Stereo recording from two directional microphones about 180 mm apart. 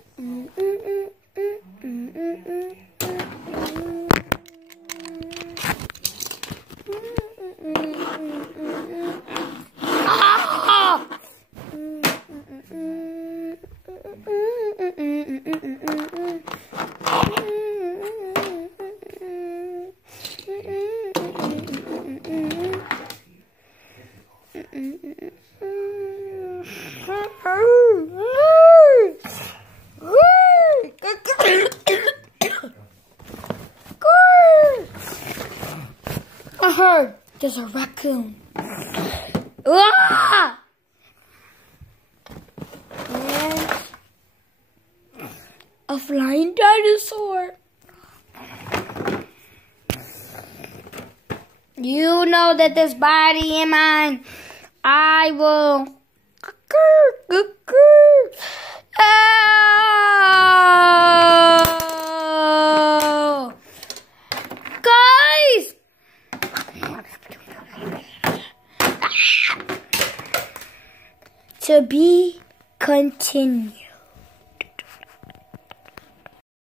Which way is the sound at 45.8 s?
5° right (ahead or behind).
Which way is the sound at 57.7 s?
10° right (ahead or behind).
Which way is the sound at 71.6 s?
5° left (ahead or behind).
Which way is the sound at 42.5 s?
25° left (ahead or behind).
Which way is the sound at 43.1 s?
10° left (ahead or behind).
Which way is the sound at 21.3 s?
20° left (ahead or behind).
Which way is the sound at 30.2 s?
50° left (ahead or behind).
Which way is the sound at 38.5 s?
10° left (ahead or behind).